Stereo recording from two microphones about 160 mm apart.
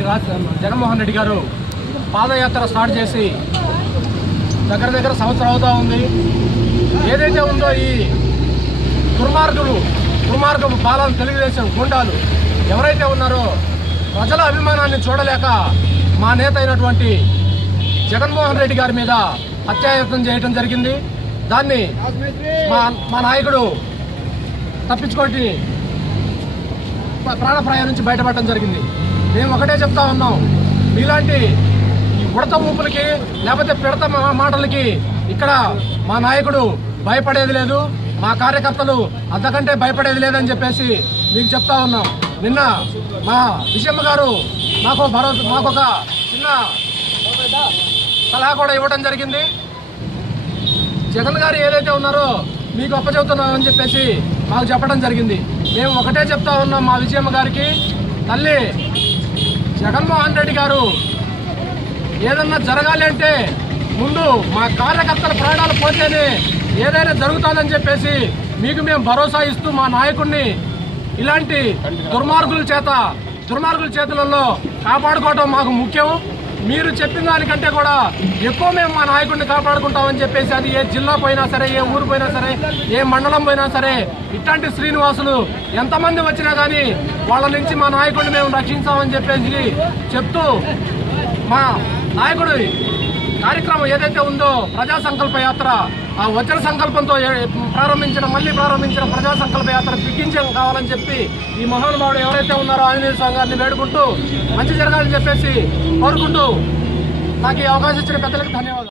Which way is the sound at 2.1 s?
Centre (ahead or behind).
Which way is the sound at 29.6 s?
15° left (ahead or behind).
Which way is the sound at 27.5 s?
15° left (ahead or behind).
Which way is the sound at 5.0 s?
Centre (ahead or behind).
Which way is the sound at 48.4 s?
10° right (ahead or behind).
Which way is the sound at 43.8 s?
15° right (ahead or behind).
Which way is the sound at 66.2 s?
5° left (ahead or behind).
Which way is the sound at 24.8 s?
15° left (ahead or behind).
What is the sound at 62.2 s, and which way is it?
Speech, 5° left (ahead or behind).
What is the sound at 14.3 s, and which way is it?
A man's voice, centre (ahead or behind).